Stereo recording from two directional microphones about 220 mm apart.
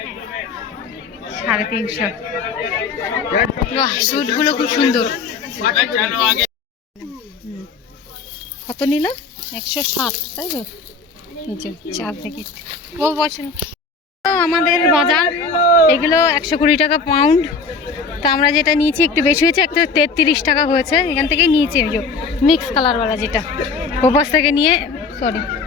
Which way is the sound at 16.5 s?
25° left (ahead or behind).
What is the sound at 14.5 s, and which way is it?
Speech, 25° right (ahead or behind).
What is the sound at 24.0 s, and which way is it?
Speech, 10° left (ahead or behind).